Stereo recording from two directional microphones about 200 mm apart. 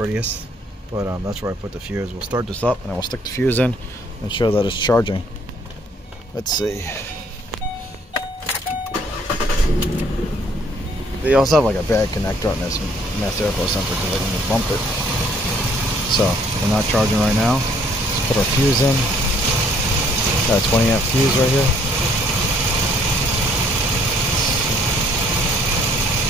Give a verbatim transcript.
radius, but um, that's where I put the fuse. We'll start this up and I will stick the fuse in and show that it's charging. Let's see. They also have like a bad connector on this mass airflow sensor because I can bump it. So we're not charging right now. Let's put our fuse in. Got a twenty amp fuse right here.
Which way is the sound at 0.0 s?
5° right (ahead or behind).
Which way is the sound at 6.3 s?
20° left (ahead or behind).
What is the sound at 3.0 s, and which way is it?
Speech, 20° left (ahead or behind).